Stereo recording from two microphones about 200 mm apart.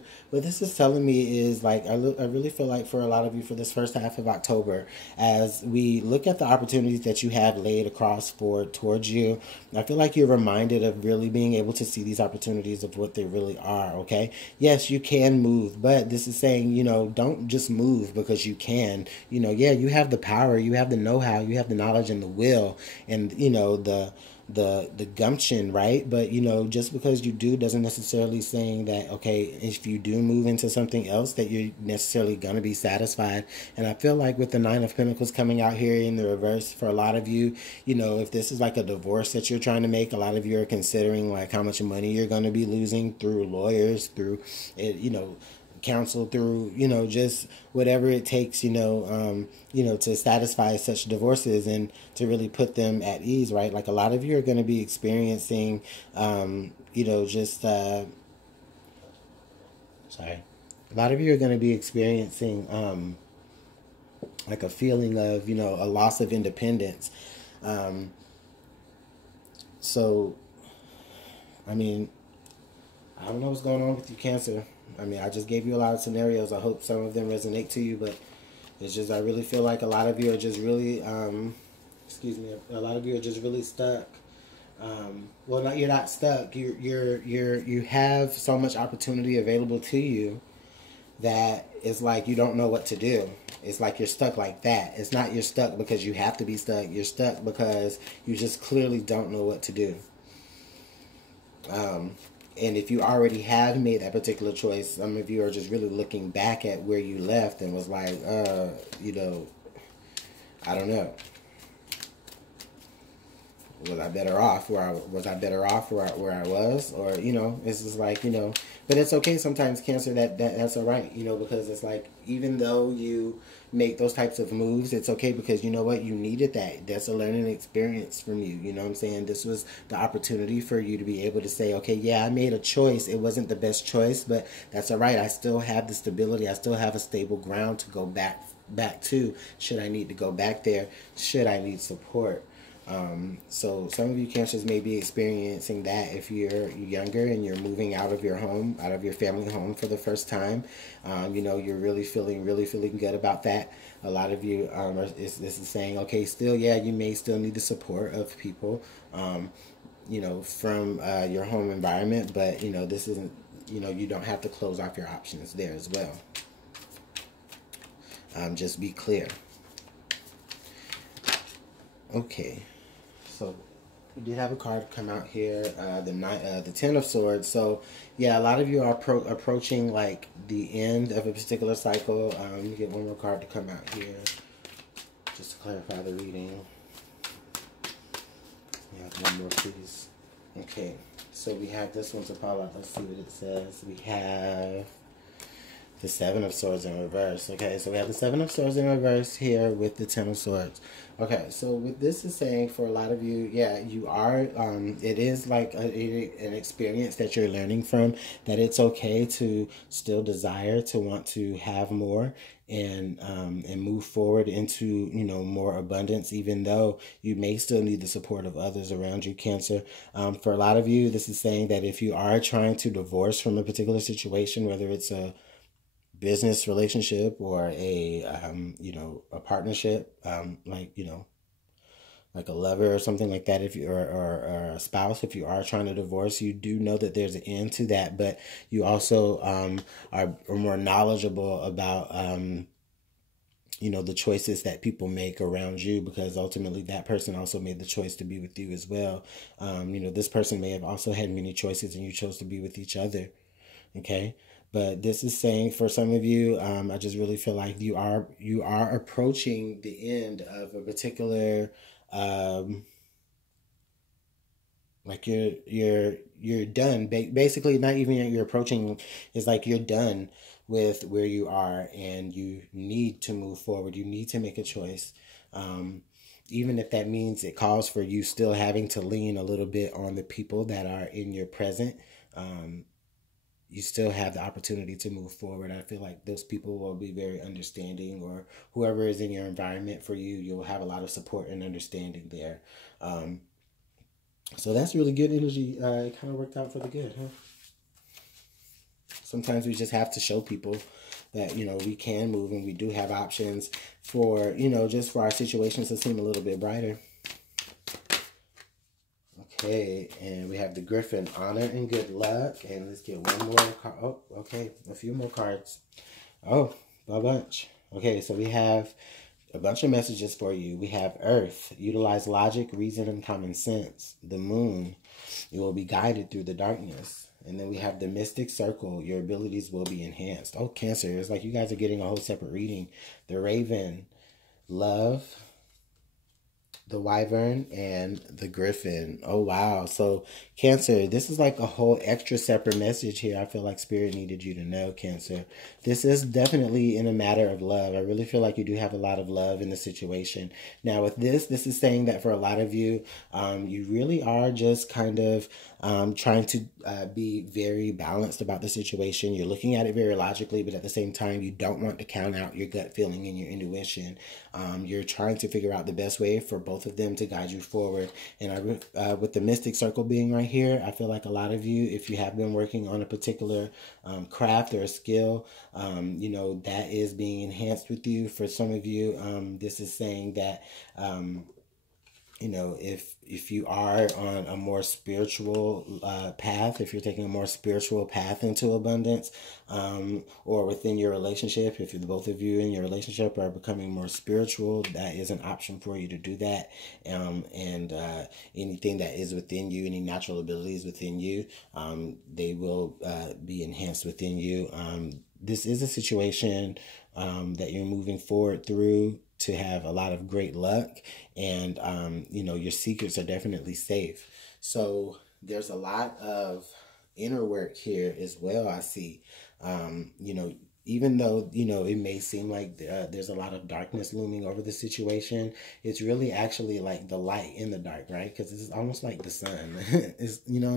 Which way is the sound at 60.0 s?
40° left (ahead or behind).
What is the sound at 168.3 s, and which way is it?
Speech, 50° left (ahead or behind).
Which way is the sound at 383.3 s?
55° left (ahead or behind).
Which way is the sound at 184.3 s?
40° left (ahead or behind).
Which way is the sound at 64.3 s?
40° left (ahead or behind).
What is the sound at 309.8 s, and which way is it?
Speech, 45° left (ahead or behind).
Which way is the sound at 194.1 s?
50° left (ahead or behind).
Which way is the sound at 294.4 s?
55° left (ahead or behind).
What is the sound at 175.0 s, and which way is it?
Speech, 55° left (ahead or behind).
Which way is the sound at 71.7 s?
30° left (ahead or behind).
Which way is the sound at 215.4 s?
50° left (ahead or behind).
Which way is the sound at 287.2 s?
55° left (ahead or behind).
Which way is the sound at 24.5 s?
45° left (ahead or behind).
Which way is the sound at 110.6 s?
55° left (ahead or behind).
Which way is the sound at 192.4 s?
50° left (ahead or behind).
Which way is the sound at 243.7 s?
45° left (ahead or behind).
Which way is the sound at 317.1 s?
50° left (ahead or behind).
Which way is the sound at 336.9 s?
45° left (ahead or behind).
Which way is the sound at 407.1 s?
50° left (ahead or behind).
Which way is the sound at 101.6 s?
55° left (ahead or behind).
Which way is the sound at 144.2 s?
55° left (ahead or behind).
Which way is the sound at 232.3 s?
50° left (ahead or behind).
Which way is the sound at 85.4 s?
55° left (ahead or behind).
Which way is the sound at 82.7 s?
55° left (ahead or behind).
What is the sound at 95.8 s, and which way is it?
Speech, 55° left (ahead or behind).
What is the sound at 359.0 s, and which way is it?
Speech, 35° left (ahead or behind).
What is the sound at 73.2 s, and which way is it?
Speech, 55° left (ahead or behind).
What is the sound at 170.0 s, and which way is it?
Camera, 50° left (ahead or behind).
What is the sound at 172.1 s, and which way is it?
Speech, 50° left (ahead or behind).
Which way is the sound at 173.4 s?
30° left (ahead or behind).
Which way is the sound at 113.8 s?
55° left (ahead or behind).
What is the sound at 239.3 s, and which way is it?
Speech, 50° left (ahead or behind).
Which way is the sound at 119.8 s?
55° left (ahead or behind).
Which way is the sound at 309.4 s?
50° left (ahead or behind).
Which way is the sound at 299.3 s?
50° left (ahead or behind).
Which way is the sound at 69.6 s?
45° left (ahead or behind).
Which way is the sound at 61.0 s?
45° left (ahead or behind).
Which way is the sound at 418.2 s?
45° left (ahead or behind).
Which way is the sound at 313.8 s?
45° left (ahead or behind).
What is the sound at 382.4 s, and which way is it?
Speech, 55° left (ahead or behind).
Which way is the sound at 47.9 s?
35° left (ahead or behind).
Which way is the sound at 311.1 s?
45° left (ahead or behind).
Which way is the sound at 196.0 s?
50° left (ahead or behind).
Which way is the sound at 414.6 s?
25° left (ahead or behind).